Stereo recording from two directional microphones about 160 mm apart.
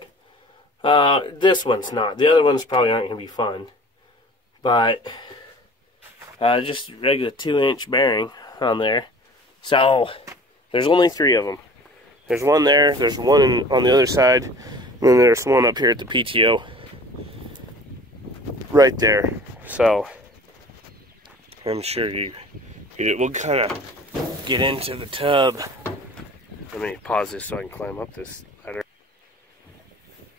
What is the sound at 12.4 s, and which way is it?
Speech, 20° right (ahead or behind).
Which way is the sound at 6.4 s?
35° left (ahead or behind).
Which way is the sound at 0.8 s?
30° left (ahead or behind).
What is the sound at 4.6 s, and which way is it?
A man's voice, 30° left (ahead or behind).